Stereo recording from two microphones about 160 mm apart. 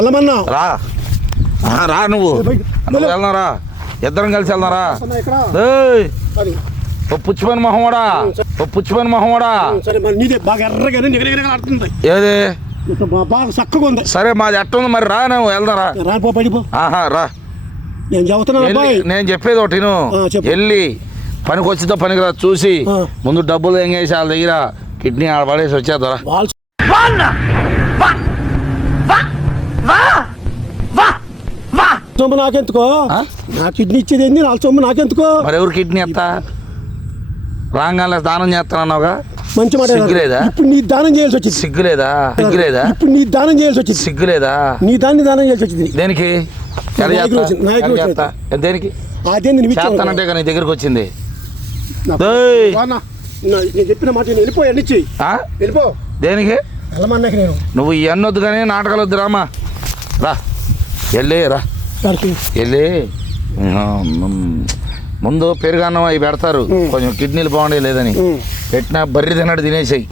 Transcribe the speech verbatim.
వెళ్ళమన్నా రా రా నువ్వు నువ్వు వెళ్తున్నారా ఇద్దరం కలిసి వెళ్తున్నారా ఓ పుచ్చిపోయిన మొహమోడా ఓ పుచ్చిపోయిన మొహమోడా ఏది చక్కగా ఉంది సరే మాది ఎట్ట ఉంది మరి రా నువ్వు వెళ్దారా ఆహా రా నేను చెబుతున్నా నేను చెప్పేది ఒకటి వెళ్ళి పనికి వచ్చితో పనికి రా చూసి ముందు డబ్బులు ఎంగేసి వాళ్ళ దగ్గర కిడ్నీ ఆడ పడేసి వచ్చేద్దరా సొమ్ము నాకెందుకో నా కిడ్నీ ఇచ్చేది ఏంది వాళ్ళ సొమ్ము నాకెందుకో మరి ఎవరు కిడ్నీ ఎత్తా రాగానే దానం చేస్తానన్నావుగా మంచి మాట సిగ్గులేదా ఇప్పుడు నీ దానం చేయాల్సి వచ్చింది సిగ్గులేదా సిగ్గులేదా ఇప్పుడు నీ దానం చేయాల్సి వచ్చింది సిగ్గులేదా నీ దాన్ని దానం చేయాల్సి వచ్చింది దేనికి దేనికి చేస్తానంటే నీ దగ్గరకు వచ్చింది నేను చెప్పిన మాట వెళ్ళిపో ఎన్నిచ్చి వెళ్ళిపో దేనికి వెళ్ళమన్నాక నేను నువ్వు ఇవన్నీ వద్దు కానీ నాటకాలు వద్దు రామా రా వెళ్ళి రా వెళ్ళి ముందు పెరుగన్నం అవి పెడతారు కొంచెం కిడ్నీలు బాగుండే లేదని పెట్టినా బర్రి తిన్నాడు తినేసాయి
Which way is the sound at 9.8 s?
85° right.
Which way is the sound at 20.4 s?
10° left (ahead or behind).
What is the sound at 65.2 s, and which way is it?
A man's voice, 30° right (ahead or behind).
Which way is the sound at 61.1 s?
10° left (ahead or behind).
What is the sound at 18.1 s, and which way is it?
Speech, 50° right (ahead or behind).